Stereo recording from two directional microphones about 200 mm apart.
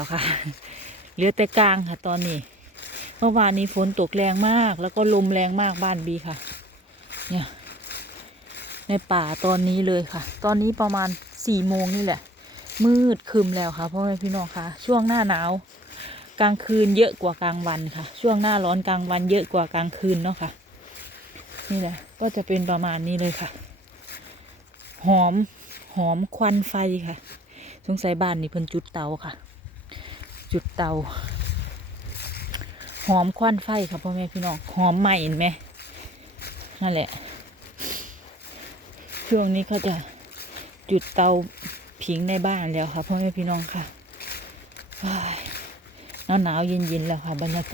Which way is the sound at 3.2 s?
35° right (ahead or behind).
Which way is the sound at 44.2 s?
50° left (ahead or behind).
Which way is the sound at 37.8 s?
40° right (ahead or behind).